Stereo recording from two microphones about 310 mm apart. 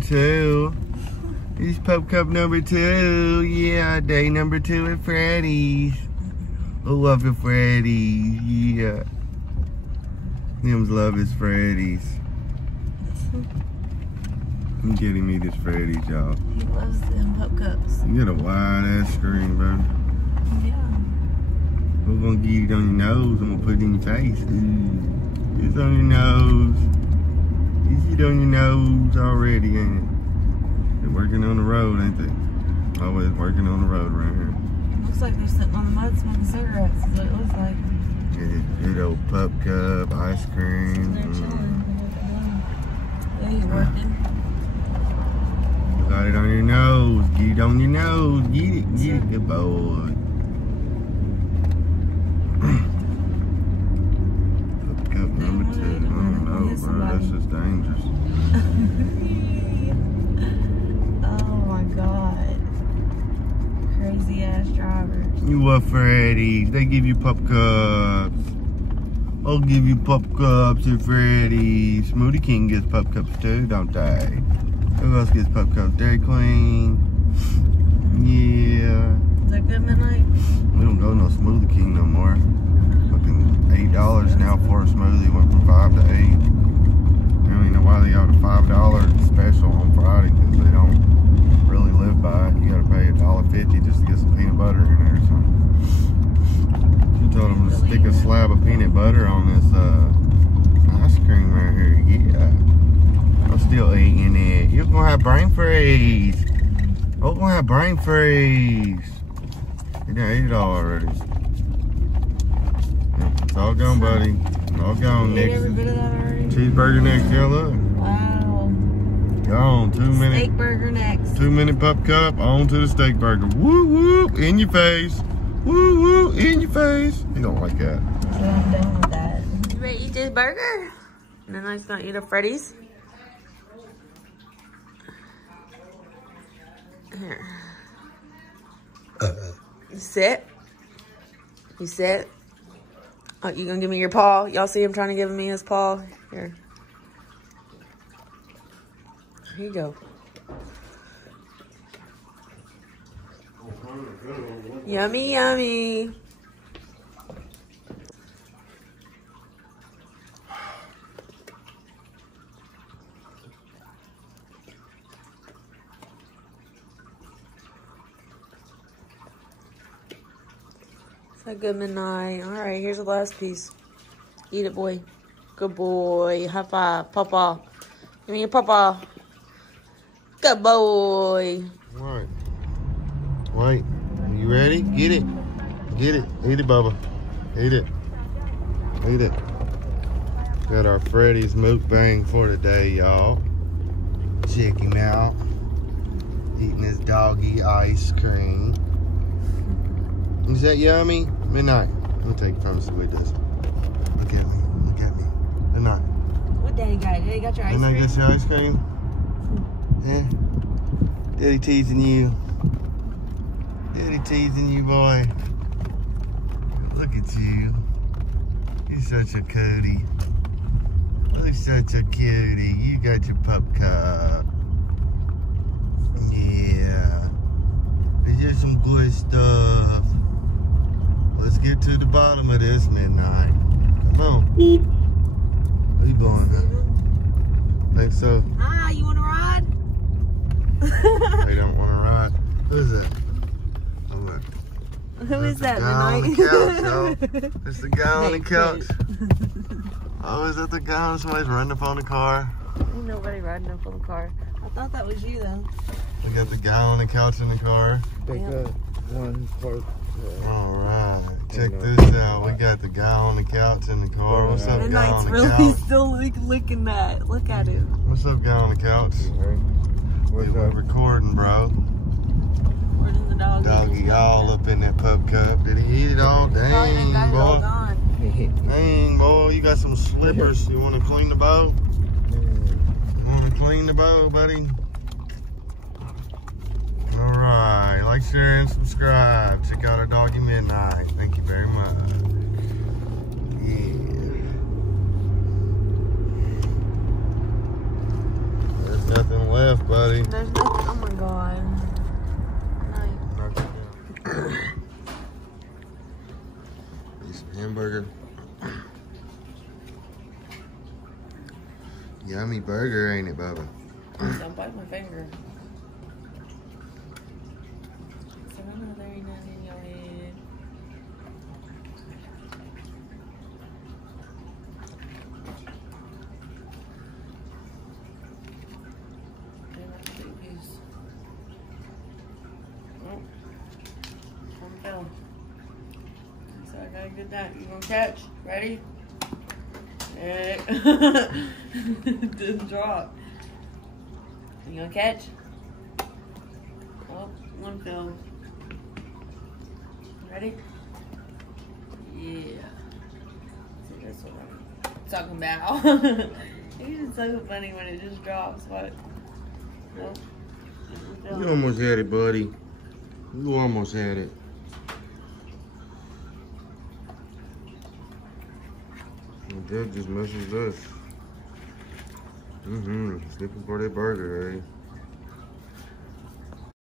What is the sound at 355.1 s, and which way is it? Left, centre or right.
A man's voice, left.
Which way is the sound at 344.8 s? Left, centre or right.
Left.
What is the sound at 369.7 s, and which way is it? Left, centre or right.
Speech, centre.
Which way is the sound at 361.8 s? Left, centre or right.
Left.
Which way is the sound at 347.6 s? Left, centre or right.
Left.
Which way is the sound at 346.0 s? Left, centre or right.
Centre.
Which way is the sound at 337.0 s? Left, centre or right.
Left.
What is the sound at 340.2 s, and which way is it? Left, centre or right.
Speech, left.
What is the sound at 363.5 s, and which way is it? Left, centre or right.
Speech, centre.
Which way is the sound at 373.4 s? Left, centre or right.
Centre.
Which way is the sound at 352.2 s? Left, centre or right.
Left.